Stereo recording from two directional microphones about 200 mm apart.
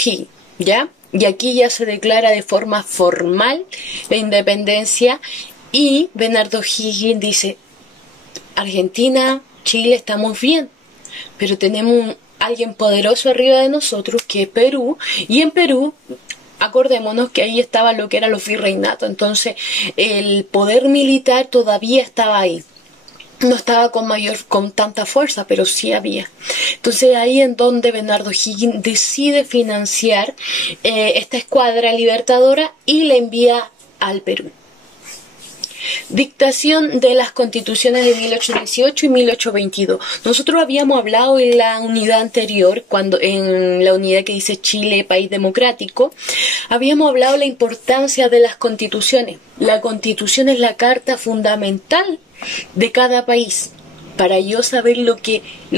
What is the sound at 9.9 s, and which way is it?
Speech, 40° left (ahead or behind).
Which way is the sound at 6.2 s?
40° left (ahead or behind).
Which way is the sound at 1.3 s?
35° left (ahead or behind).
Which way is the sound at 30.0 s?
35° left (ahead or behind).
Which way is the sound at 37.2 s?
35° left (ahead or behind).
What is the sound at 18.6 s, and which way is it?
Speech, 35° left (ahead or behind).